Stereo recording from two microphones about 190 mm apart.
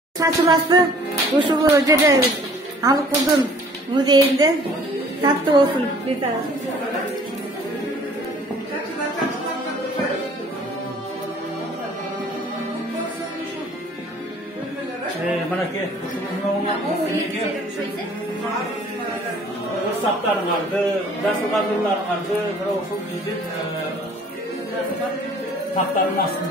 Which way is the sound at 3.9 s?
20° right (ahead or behind).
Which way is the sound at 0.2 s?
20° right (ahead or behind).